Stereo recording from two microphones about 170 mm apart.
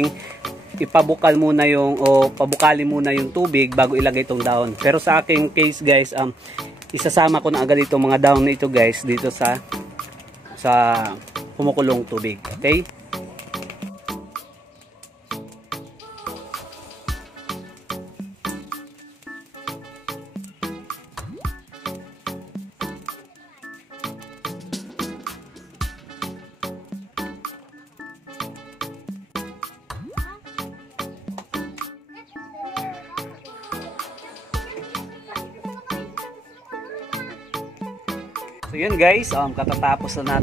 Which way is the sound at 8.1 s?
20° right (ahead or behind).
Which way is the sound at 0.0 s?
Centre (ahead or behind).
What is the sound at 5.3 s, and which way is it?
Speech, 20° right (ahead or behind).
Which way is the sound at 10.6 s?
15° right (ahead or behind).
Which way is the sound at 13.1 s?
Centre (ahead or behind).